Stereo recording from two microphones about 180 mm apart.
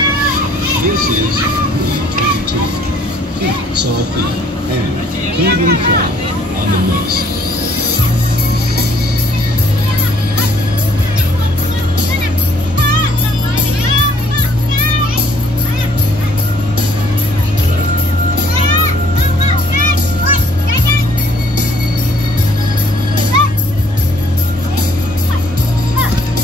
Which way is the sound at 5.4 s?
60° right (ahead or behind).